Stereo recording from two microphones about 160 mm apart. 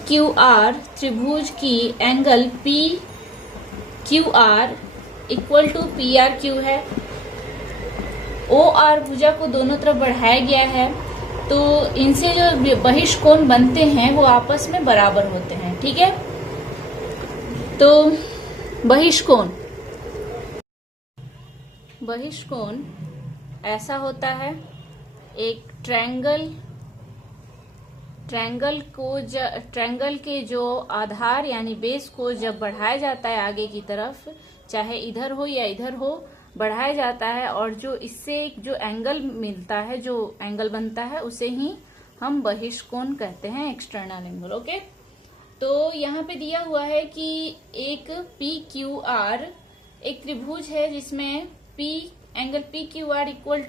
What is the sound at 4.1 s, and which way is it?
A woman's voice, 40° left (ahead or behind).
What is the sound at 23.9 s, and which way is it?
A woman's voice, 25° left (ahead or behind).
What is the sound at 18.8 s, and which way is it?
A woman's voice, 25° left (ahead or behind).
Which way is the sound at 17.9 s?
30° left (ahead or behind).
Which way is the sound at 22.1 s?
25° left (ahead or behind).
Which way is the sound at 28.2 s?
20° left (ahead or behind).